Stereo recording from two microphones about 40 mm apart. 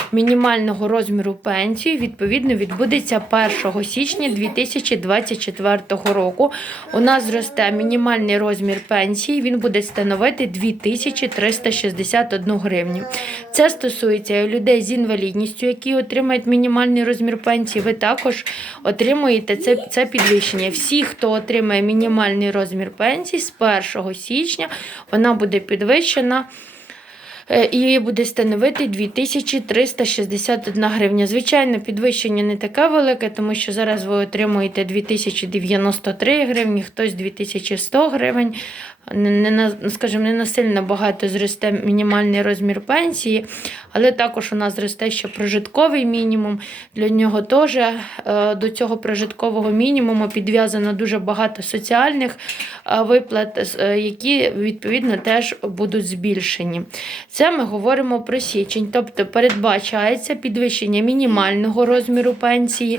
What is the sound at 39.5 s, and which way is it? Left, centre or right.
Speech, left.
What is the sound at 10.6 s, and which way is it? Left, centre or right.
Speech, left.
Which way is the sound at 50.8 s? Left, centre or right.
Centre.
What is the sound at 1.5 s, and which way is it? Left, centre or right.
A woman's voice, centre.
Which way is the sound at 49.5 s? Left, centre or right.
Left.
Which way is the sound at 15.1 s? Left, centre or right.
Left.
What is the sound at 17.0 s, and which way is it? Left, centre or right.
Speech, left.